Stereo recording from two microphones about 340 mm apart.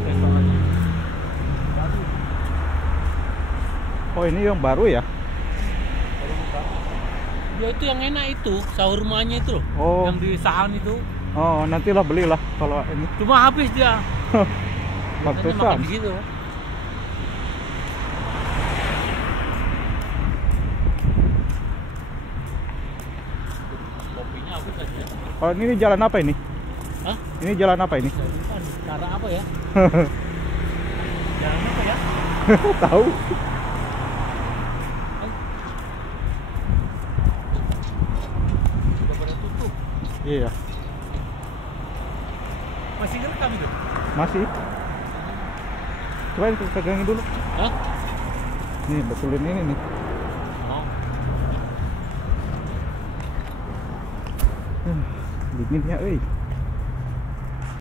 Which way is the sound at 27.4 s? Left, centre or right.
Centre.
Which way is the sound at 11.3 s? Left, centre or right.
Centre.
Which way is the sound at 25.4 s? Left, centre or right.
Centre.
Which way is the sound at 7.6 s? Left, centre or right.
Centre.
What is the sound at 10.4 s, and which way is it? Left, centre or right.
Speech, right.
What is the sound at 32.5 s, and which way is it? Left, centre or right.
Speech, centre.